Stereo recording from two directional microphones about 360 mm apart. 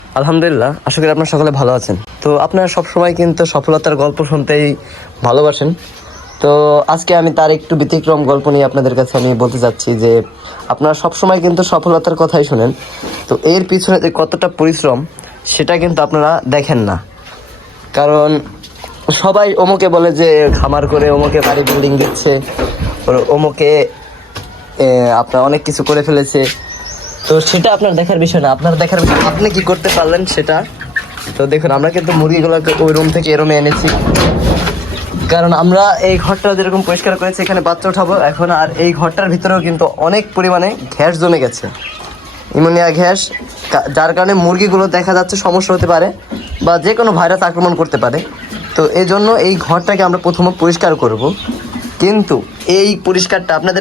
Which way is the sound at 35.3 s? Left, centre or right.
Centre.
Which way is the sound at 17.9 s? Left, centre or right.
Centre.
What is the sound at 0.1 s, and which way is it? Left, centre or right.
A man's voice, centre.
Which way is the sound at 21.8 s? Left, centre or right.
Centre.